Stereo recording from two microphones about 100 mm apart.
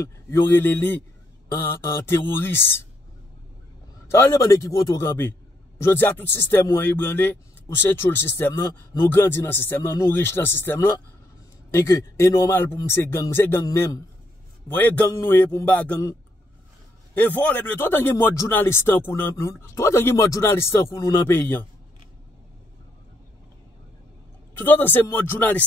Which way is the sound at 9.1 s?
25° left (ahead or behind).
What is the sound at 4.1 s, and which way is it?
Speech, 25° left (ahead or behind).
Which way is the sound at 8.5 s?
45° left (ahead or behind).